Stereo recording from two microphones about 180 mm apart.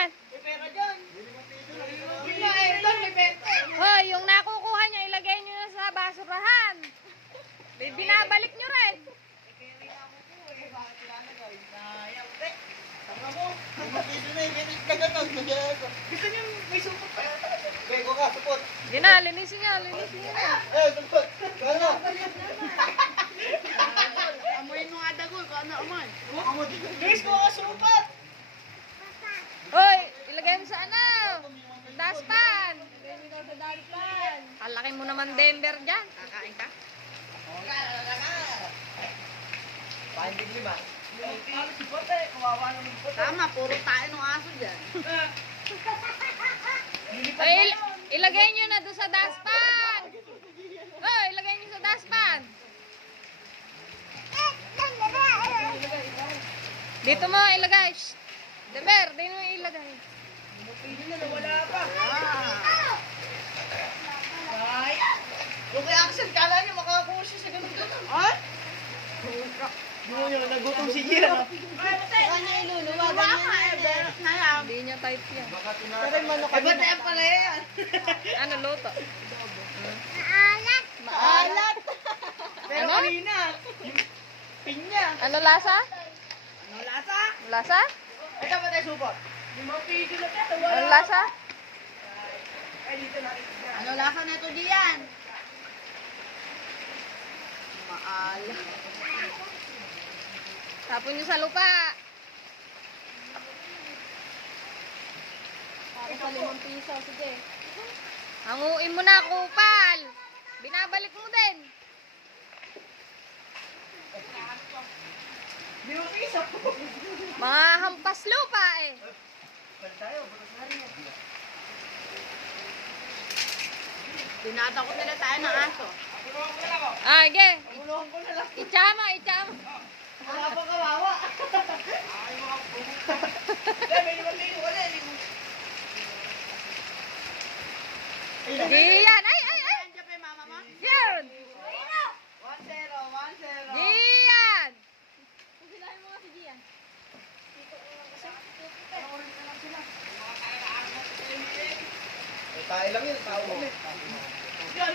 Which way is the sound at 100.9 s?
15° right (ahead or behind).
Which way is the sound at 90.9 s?
15° right (ahead or behind).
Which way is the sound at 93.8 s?
20° right (ahead or behind).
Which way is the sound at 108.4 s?
20° right (ahead or behind).